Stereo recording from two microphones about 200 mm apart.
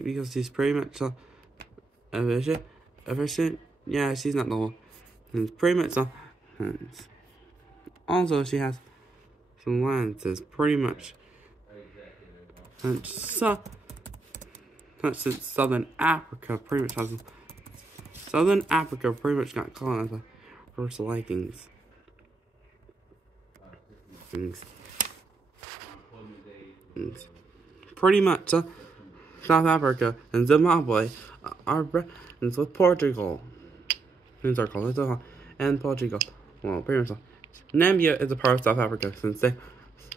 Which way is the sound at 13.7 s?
35° right (ahead or behind).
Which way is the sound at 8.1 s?
5° left (ahead or behind).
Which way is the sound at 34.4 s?
10° left (ahead or behind).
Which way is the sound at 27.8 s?
5° left (ahead or behind).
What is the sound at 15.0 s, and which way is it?
Speech, 5° right (ahead or behind).